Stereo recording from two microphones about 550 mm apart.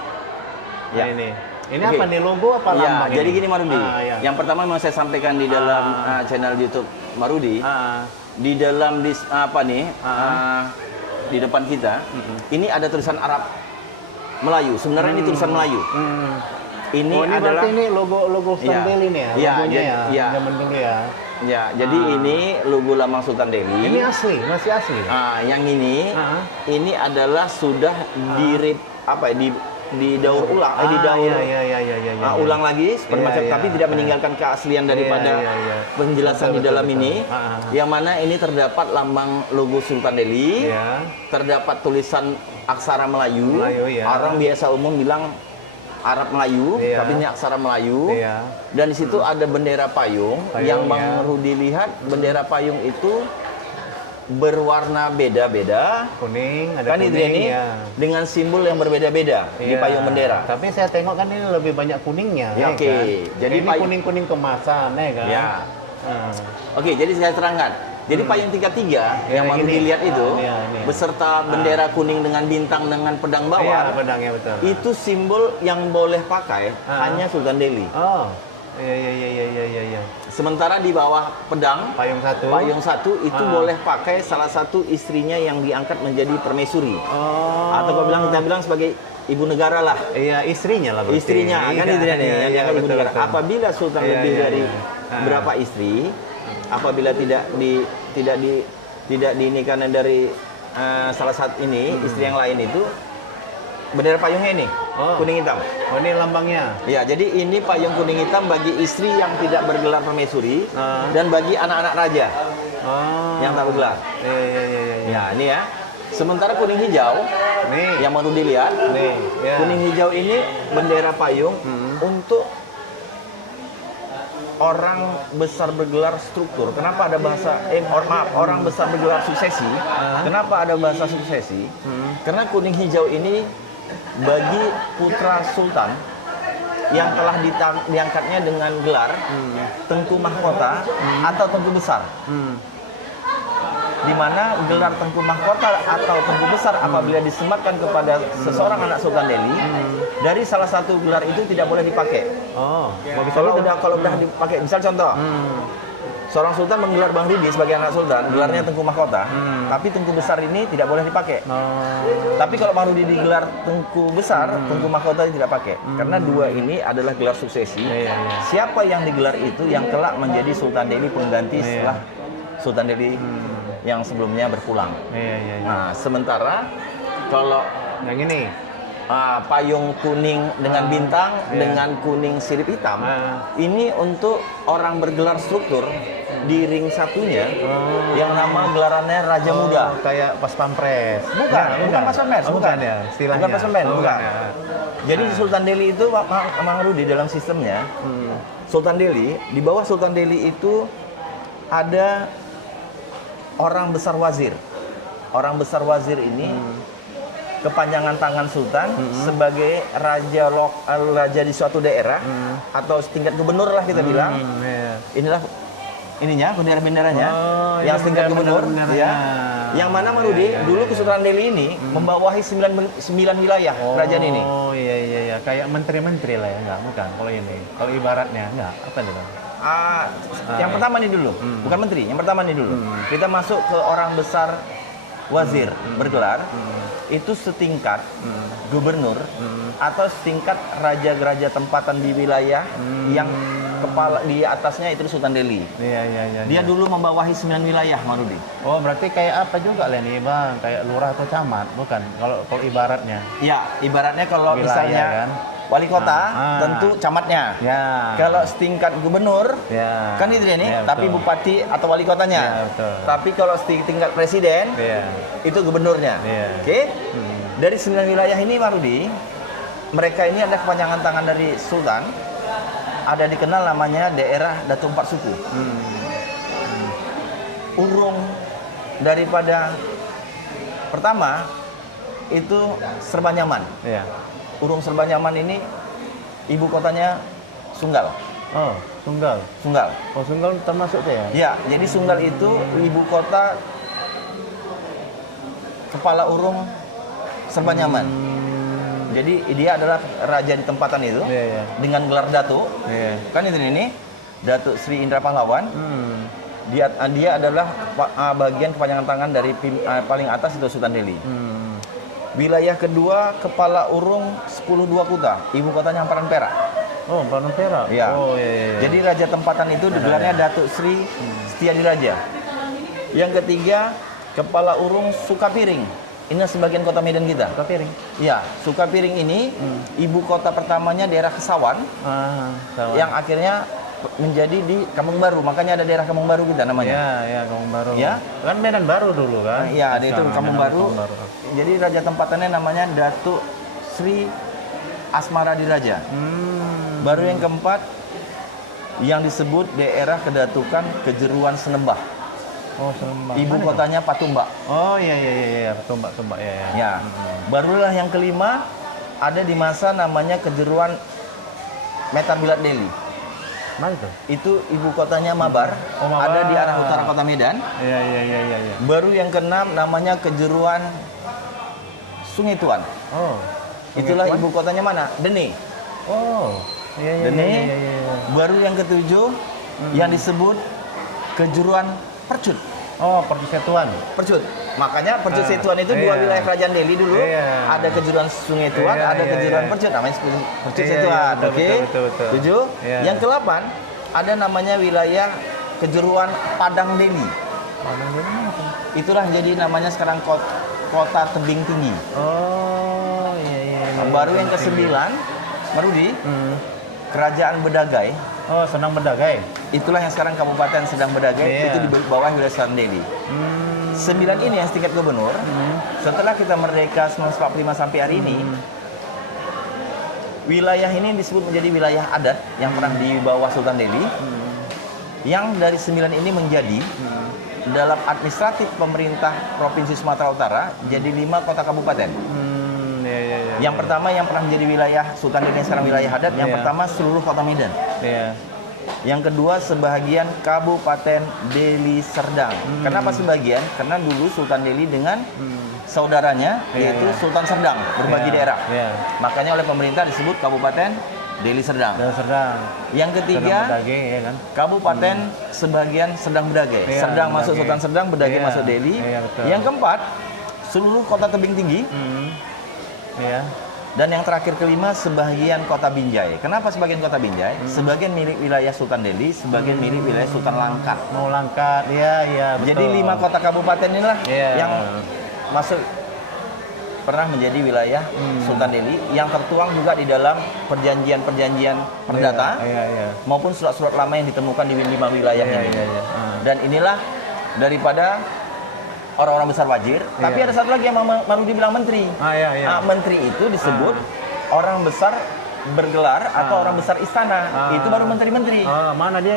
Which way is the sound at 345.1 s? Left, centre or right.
Left.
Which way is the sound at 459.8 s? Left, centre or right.
Left.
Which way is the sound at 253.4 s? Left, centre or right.
Left.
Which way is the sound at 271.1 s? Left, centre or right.
Left.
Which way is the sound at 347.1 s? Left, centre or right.
Left.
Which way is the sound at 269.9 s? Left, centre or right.
Left.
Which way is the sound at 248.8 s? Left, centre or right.
Right.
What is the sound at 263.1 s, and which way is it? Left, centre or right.
A woman's voice, left.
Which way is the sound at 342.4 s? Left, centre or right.
Left.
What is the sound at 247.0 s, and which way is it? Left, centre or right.
A man's voice, left.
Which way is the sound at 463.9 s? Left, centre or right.
Left.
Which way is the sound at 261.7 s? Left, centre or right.
Left.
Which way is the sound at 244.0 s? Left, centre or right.
Left.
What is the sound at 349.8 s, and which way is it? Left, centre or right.
A man's voice, left.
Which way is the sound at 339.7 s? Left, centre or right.
Left.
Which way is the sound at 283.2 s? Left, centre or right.
Left.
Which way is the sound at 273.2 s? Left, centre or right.
Left.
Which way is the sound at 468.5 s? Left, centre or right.
Left.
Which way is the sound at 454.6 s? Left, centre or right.
Left.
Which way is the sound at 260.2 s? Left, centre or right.
Left.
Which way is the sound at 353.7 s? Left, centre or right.
Left.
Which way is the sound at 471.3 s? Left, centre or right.
Right.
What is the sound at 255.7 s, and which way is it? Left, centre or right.
Speech, left.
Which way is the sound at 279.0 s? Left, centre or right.
Left.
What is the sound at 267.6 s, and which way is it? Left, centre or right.
Speech, left.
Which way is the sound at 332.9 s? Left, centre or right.
Left.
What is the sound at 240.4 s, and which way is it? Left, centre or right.
Speech, left.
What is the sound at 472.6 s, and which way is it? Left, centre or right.
A man's voice, left.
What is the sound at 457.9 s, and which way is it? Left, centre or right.
A man's voice, left.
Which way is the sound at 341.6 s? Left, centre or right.
Left.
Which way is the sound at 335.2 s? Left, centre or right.
Left.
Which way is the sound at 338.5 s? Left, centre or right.
Right.